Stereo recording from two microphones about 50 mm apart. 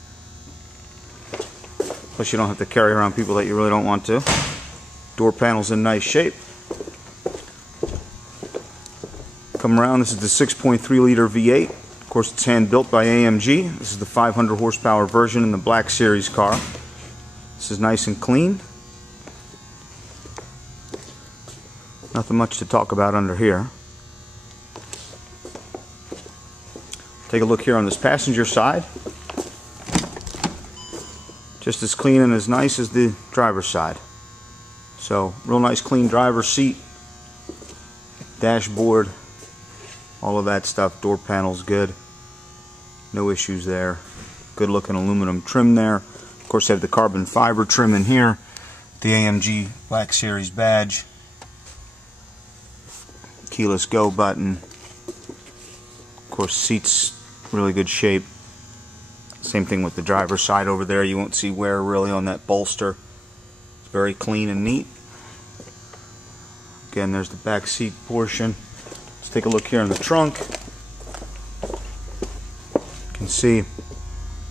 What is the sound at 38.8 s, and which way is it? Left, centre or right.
Speech, left.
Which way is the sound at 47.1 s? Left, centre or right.
Left.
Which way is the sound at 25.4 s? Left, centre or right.
Centre.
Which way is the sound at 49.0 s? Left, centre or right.
Left.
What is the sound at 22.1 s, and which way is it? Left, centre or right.
Speech, centre.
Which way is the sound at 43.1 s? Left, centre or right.
Left.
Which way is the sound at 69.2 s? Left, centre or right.
Left.